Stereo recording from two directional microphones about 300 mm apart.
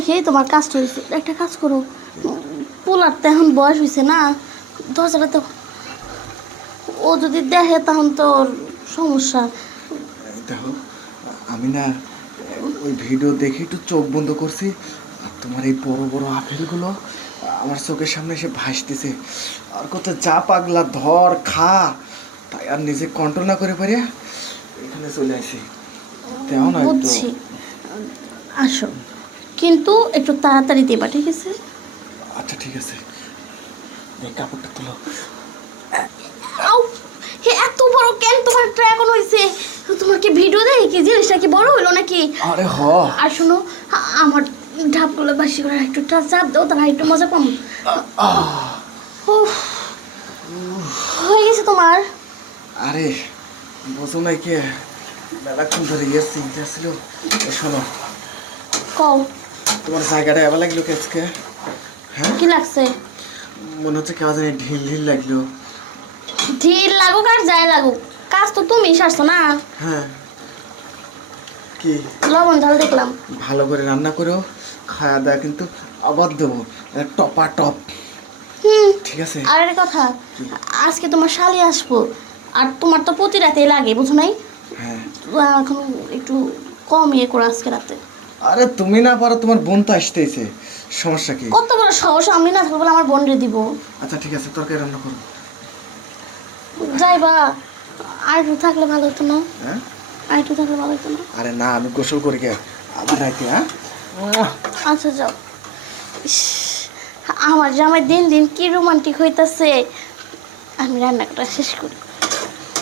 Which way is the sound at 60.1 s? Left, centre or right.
Left.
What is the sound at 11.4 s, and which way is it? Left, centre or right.
Speech, left.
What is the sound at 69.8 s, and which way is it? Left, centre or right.
Speech, left.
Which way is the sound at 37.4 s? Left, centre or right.
Right.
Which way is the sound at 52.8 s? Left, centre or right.
Left.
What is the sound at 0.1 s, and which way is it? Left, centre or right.
Speech, centre.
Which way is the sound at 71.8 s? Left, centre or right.
Left.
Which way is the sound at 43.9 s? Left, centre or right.
Right.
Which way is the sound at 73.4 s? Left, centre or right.
Left.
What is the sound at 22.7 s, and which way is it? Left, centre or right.
Speech, left.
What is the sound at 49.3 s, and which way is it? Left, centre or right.
A woman's voice, right.